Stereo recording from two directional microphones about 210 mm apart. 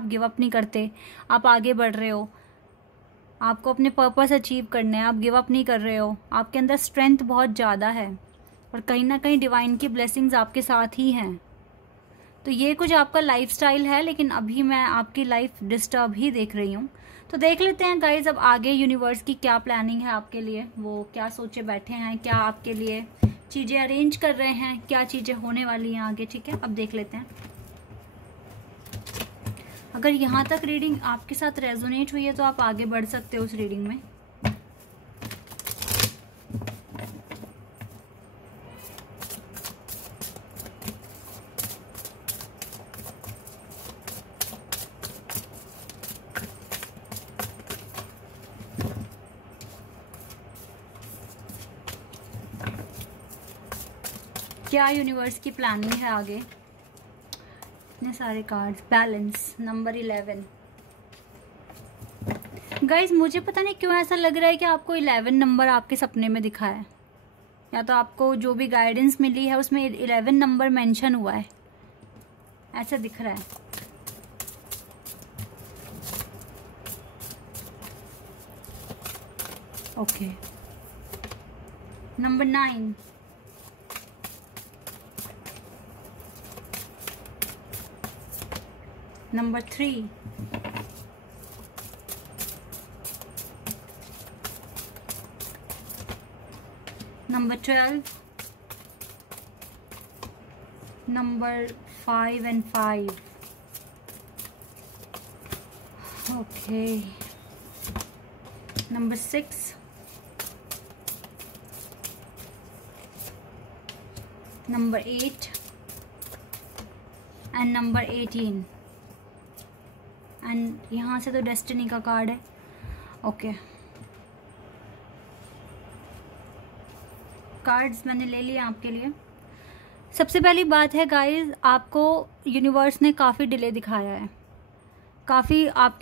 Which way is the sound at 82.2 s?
50° right (ahead or behind).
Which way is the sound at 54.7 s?
50° right (ahead or behind).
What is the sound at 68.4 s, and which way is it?
Speech, 55° right (ahead or behind).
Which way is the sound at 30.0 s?
55° right (ahead or behind).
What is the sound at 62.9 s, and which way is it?
A woman's voice, 50° right (ahead or behind).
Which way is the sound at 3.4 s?
50° right (ahead or behind).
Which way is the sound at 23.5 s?
50° right (ahead or behind).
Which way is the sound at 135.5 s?
50° right (ahead or behind).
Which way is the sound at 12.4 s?
50° right (ahead or behind).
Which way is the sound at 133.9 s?
65° right (ahead or behind).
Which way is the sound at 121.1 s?
50° right (ahead or behind).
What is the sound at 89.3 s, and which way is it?
Speech, 50° right (ahead or behind).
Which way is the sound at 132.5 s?
45° right (ahead or behind).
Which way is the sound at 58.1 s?
50° right (ahead or behind).